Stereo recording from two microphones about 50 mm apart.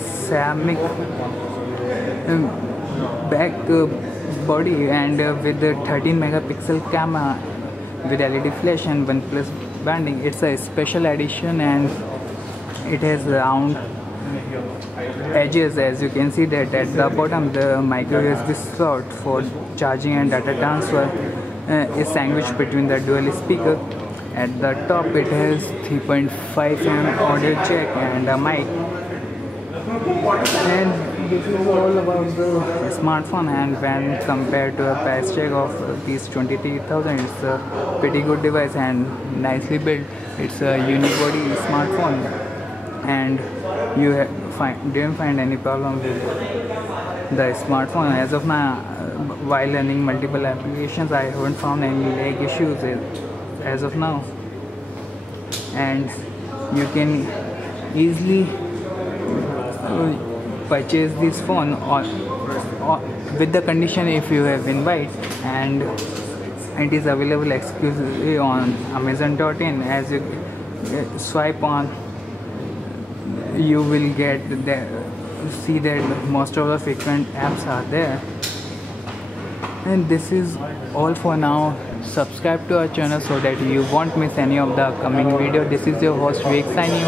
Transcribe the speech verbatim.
ceramic um, back uh, body and uh, with the thirteen megapixel camera with L E D flash and OnePlus branding. It's a special edition and it has round edges, as you can see that at the bottom the micro U S B slot for charging and data transfer uh, is sandwiched between the dual speaker. At the top it has three point five millimeter audio jack and a mic. And this is all about the smartphone, and when compared to a price tag of rupees twenty-three thousand, it's a pretty good device and nicely built. It's a unibody smartphone and you find, didn't find any problem with the smartphone. As of now, while running multiple applications, I haven't found any lag issues as of now, and you can easily purchase this phone or, or with the condition if you have invite, and it is available exclusively on Amazon dot in. As you swipe on, you will get the, see that most of the frequent apps are there. And this is all for now. Subscribe to our channel so that you won't miss any of the upcoming video. This is your host Vivek signing off.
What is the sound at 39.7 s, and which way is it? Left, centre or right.
Speech, left.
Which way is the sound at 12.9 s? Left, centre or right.
Left.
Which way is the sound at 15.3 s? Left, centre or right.
Left.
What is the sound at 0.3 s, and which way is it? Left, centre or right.
Speech, left.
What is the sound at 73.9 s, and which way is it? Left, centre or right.
Speech, left.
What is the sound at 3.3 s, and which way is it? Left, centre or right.
Speech, left.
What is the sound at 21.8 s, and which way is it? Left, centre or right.
Speech, left.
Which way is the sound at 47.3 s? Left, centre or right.
Left.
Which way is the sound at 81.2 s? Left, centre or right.
Left.